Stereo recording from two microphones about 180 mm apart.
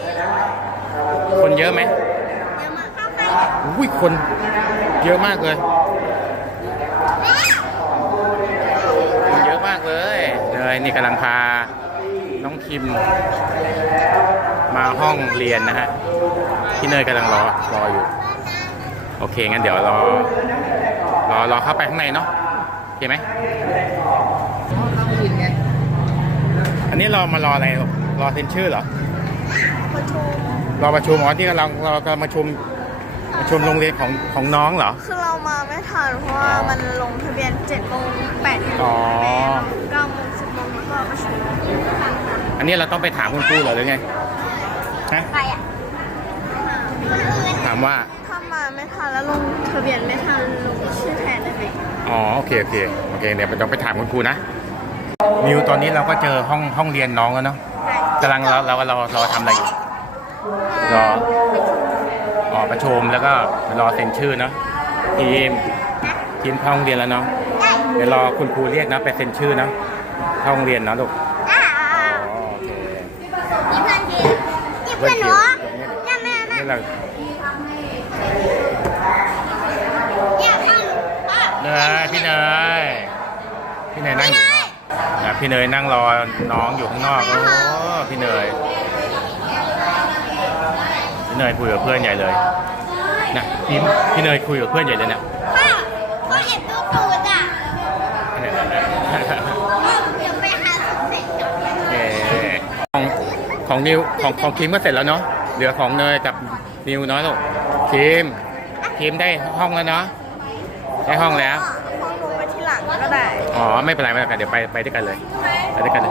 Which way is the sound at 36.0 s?
10° right (ahead or behind).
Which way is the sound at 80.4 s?
30° left (ahead or behind).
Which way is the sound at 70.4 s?
10° right (ahead or behind).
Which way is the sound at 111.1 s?
5° right (ahead or behind).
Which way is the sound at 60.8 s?
5° right (ahead or behind).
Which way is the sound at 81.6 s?
10° right (ahead or behind).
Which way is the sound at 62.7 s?
5° right (ahead or behind).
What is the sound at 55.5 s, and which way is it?
Speech, 5° right (ahead or behind).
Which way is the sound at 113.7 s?
5° right (ahead or behind).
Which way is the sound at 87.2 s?
25° left (ahead or behind).